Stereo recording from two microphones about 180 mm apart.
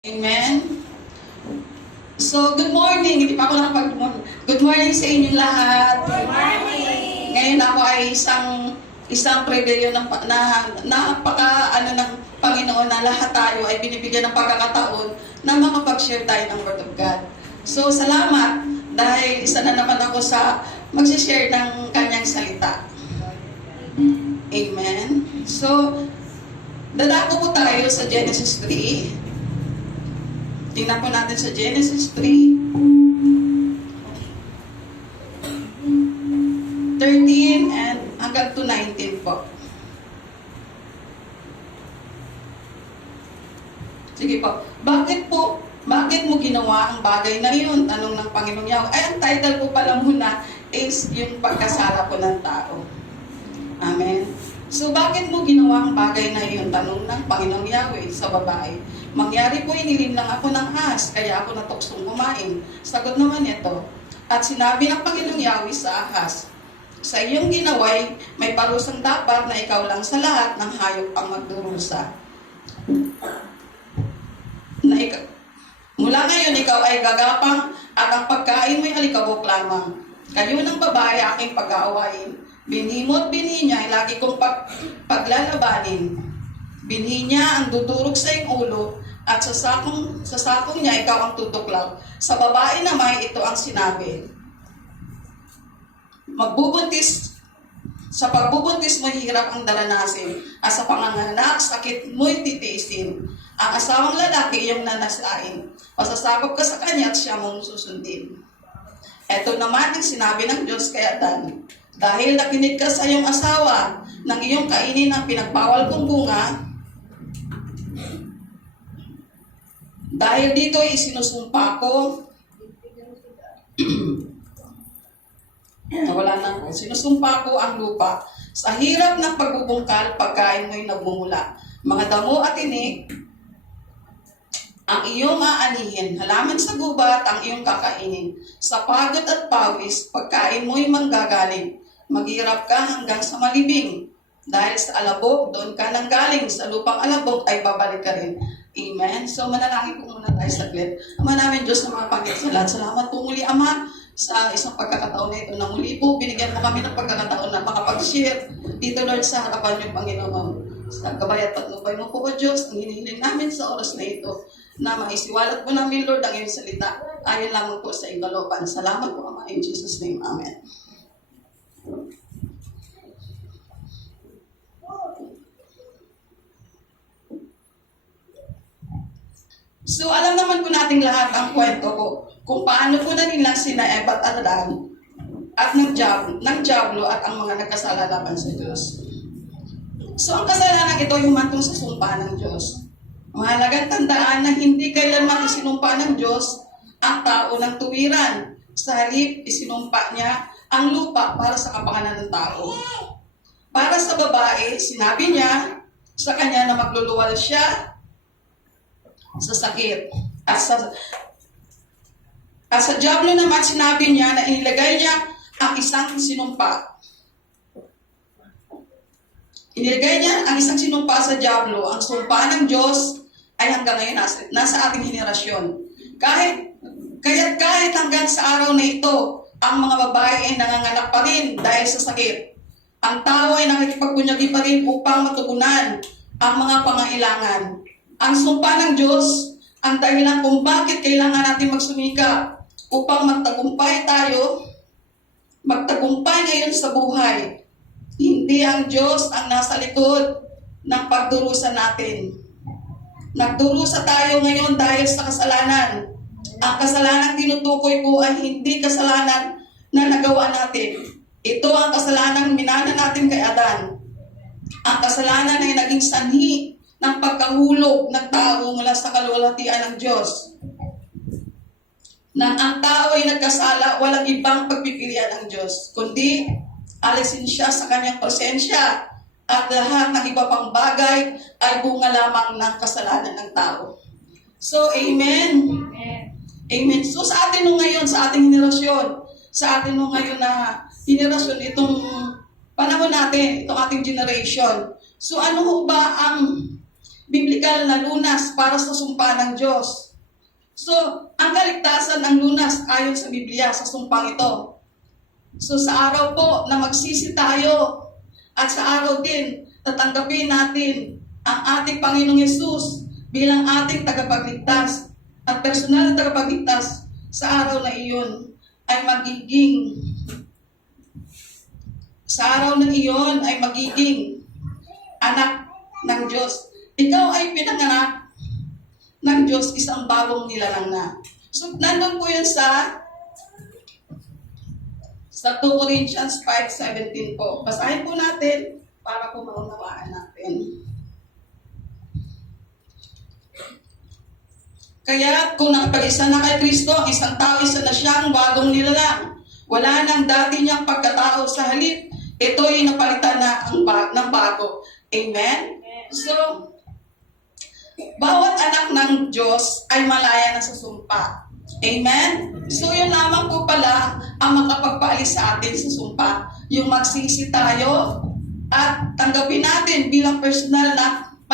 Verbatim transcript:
Amen. So, good morning. Hindi pa ako nakapag-morning. Good morning sa inyo lahat. Good morning. Ngayon ako ay isang isang pribilehyo ng na, napaka ano ng Panginoon na lahat tayo ay binibigyan ng pagkakataon na makapag-share tayo ng Word of God. So, salamat dahil isa na naman ako sa mag-share ng kanyang salita. Amen. So, dadako po tayo sa Genesis three. Tingnan po natin sa Genesis three. thirteen and hanggang to nineteen po. Sige po. Bakit po, bakit mo ginawa ang bagay na yun? Tanong ng Panginoong Yahweh. Ay, ang title po pala muna is yung pagkasala po ng tao. Amen. So, bakit mo ginawa ang bagay na yun? Tanong ng Panginoong Yahweh sa babae. Mangyari po, inilim lang ako ng ahas, kaya ako natuksong kumain. Sagot naman ito. At sinabi ng Panginoong Yahweh sa ahas, sa iyong ginaway, may parusang dapat na ikaw lang sa lahat ng hayop ang magdurusa. Na ikaw, mula ngayon, ikaw ay gagapang at ang pagkain mo'y alikabok lamang. Kayo ng babae aking pag-aawain. Binhi mo at binhi niya ay lagi kong pag, paglalabanin. Binhi niya ang dudurog sa iyong ulo at sa sakong, sa sakong niya ikaw ang tutuklaw. Sa babae naman ito ang sinabi. Magbubuntis, sa pagbubuntis mo hirap ang daranasin at sa panganganak sakit mo'y titiisin. Ang asawang lalaki iyong nanasain. Pasasakop ka sa kanya at siya mong susundin. Ito naman ang sinabi ng Diyos kay Adan. Dahil nakinig ka sa iyong asawa ng iyong kainin ang pinagbawal kong bunga, dahil dito ay sinusumpa ko, wala na po, sinusumpa ko ang lupa. Sa hirap ng pagbubungkal, pagkain mo'y nagmumula. Mga damo at tinik, ang iyong aanihin, halaman sa gubat, ang iyong kakainin. Sa pagod at pawis, pagkain mo'y manggagaling. Maghirap ka hanggang sa malibing. Dahil sa alabok, doon ka nang galing. Sa lupang alabok ay babalik ka rin. Amen. So manalangin po muna tayo saglit. Ama namin Diyos na mga pagkasalat. Salamat po muli, Ama, sa isang pagkakataon na ito na muli po. Binigyan mo kami ng pagkakataon na makapag-share dito, Lord, sa harapan yung Panginoon. Sa gabay at patnubay mo po, O Diyos, ang hinihiling namin sa oras na ito na maisiwalat po namin, Lord, ang iyong salita. Ayon lamang po sa iyong kalooban. Salamat po, Ama, in Jesus' name. Amen. So, alam naman po nating lahat ang kwento ko kung paano po nanilang sina Eva at Adan at ng Diablo, ng Diablo at ang mga nagkasala laban sa Diyos. So, ang kasalanan ito ay humantong sa sumpa ng Diyos. Mahalagang tandaan na hindi kailanman isinumpa ng Diyos ang tao ng tuwiran. Sa halip, isinumpa niya ang lupa para sa kapakanan ng tao. Para sa babae, sinabi niya sa kanya na magluluwal siya sa sakit. At sa, at sa Diablo naman, sinabi niya na inilagay niya ang isang sinumpa. Inilagay niya ang isang sinumpa sa Diablo. Ang sumpa ng Diyos ay hanggang ngayon nasa, nasa ating henerasyon. Kahit, kahit, kahit hanggang sa araw na ito, ang mga babae ay nanganganak pa rin dahil sa sakit. Ang tao ay nakikipagbunyagi pa rin upang matugunan ang mga pangailangan. Ang sumpa ng Diyos ang dahilan kung bakit kailangan natin magsumikap upang magtagumpay tayo, magtagumpay ngayon sa buhay. Hindi ang Diyos ang nasa likod ng pagdurusa natin. Nagdurusa tayo ngayon dahil sa kasalanan. Ang kasalanang tinutukoy ko ay hindi kasalanan na nagawa natin. Ito ang kasalanang minana natin kay Adan. Ang kasalanan ay naging sanhi ng pagkahulog ng tao mula sa kaluwalhatian ng Diyos. Nang ang tao ay nagkasala, walang ibang pagpipilian ng Diyos, kundi alisin siya sa kanyang presensya at lahat ng iba pang bagay ay bunga lamang ng kasalanan ng tao. So, amen. Amen. Amen. So, sa atin nung ngayon, sa ating henerasyon, sa atin nung ngayon na henerasyon, itong panahon natin, itong ating generation. So, ano ho ba ang biblical na lunas para sa sumpa ng Diyos? So, ang kaligtasan ng lunas ayon sa Biblia, sa sumpang ito. So, sa araw po na magsisi tayo, at sa araw din, tatanggapin natin ang ating Panginoong Hesus bilang ating tagapagligtas at personal na tagapagligtas sa araw na iyon ay magiging sa araw na iyon ay magiging anak ng Diyos. Ikaw ay pinanganak ng Diyos, isang bagong nilalang na. So, nandun po yun sa sa two Corinthians five seventeen po. Basahin po natin para po maunawaan natin. Kaya kung nakapag-isa na kay Kristo, isang tao, isa na siyang bagong nilalang. Wala nang dati niyang pagkatao sa halip. Ito'y napalitan na ang bag, ng bago. Amen? So, bawat anak ng Diyos ay malaya na sa sumpa. Amen? So, yun lamang po pala ang makapagpaalis sa atin sa sumpa. Yung magsisi tayo at tanggapin natin bilang personal na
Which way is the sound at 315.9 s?
40° left (ahead or behind).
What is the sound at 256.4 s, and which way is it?
A woman's voice, 40° left (ahead or behind).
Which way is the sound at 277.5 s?
40° left (ahead or behind).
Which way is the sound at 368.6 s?
40° left (ahead or behind).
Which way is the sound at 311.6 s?
40° left (ahead or behind).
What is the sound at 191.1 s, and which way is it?
A woman's voice, 40° left (ahead or behind).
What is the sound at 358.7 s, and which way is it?
A woman's voice, 40° left (ahead or behind).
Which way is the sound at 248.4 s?
40° left (ahead or behind).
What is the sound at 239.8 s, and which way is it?
A woman's voice, 40° left (ahead or behind).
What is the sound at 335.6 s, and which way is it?
A woman's voice, 40° left (ahead or behind).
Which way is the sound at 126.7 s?
40° left (ahead or behind).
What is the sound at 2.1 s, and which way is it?
A woman's voice, 40° left (ahead or behind).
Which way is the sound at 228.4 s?
40° left (ahead or behind).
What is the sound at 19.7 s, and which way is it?
A woman's voice, 40° left (ahead or behind).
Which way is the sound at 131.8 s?
40° left (ahead or behind).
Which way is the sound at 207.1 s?
40° left (ahead or behind).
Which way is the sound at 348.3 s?
40° left (ahead or behind).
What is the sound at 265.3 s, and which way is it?
A woman's voice, 40° left (ahead or behind).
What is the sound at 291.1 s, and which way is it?
A woman's voice, 40° left (ahead or behind).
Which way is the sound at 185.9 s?
40° left (ahead or behind).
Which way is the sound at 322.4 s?
40° left (ahead or behind).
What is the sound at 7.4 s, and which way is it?
A woman's voice, 40° left (ahead or behind).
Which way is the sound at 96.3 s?
40° left (ahead or behind).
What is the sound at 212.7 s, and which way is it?
A woman's voice, 40° left (ahead or behind).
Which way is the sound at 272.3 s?
40° left (ahead or behind).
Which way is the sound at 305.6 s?
40° left (ahead or behind).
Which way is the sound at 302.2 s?
40° left (ahead or behind).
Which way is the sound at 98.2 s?
40° left (ahead or behind).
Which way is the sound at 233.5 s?
40° left (ahead or behind).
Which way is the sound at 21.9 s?
40° left (ahead or behind).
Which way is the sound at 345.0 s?
40° left (ahead or behind).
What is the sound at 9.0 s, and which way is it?
A woman's voice, 40° left (ahead or behind).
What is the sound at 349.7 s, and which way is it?
A woman's voice, 40° left (ahead or behind).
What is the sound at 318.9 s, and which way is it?
A woman's voice, 40° left (ahead or behind).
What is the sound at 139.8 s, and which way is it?
A woman's voice, 40° left (ahead or behind).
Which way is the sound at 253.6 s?
40° left (ahead or behind).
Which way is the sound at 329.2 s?
40° left (ahead or behind).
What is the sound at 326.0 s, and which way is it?
A woman's voice, 40° left (ahead or behind).